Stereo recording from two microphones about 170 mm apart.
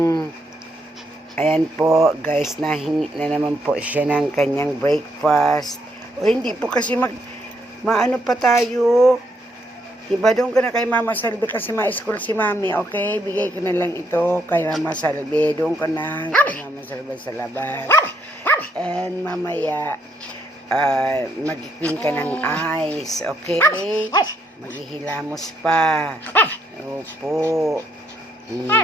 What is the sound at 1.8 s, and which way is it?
Speech, 20° right (ahead or behind).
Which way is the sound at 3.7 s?
10° right (ahead or behind).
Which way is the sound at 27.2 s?
15° right (ahead or behind).